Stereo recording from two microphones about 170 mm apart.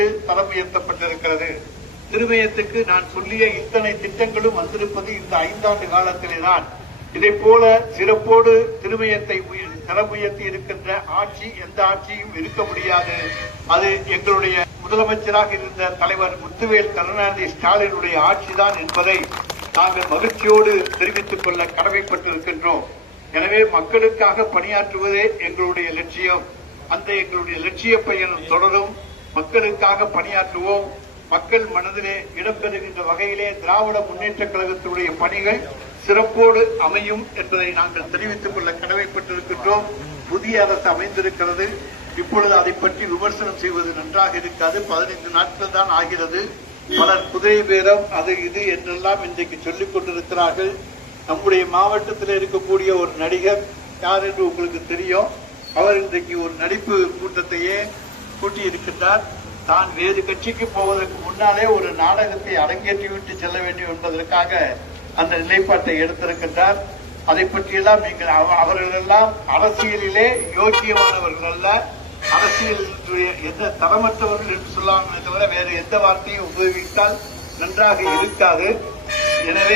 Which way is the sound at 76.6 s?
55° right (ahead or behind).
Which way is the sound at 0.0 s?
55° right (ahead or behind).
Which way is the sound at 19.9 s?
50° right (ahead or behind).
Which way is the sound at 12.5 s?
50° right (ahead or behind).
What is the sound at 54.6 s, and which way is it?
A man's voice, 40° right (ahead or behind).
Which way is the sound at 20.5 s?
50° right (ahead or behind).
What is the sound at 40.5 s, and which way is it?
A man's voice, 55° right (ahead or behind).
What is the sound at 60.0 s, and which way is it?
A man's voice, 45° right (ahead or behind).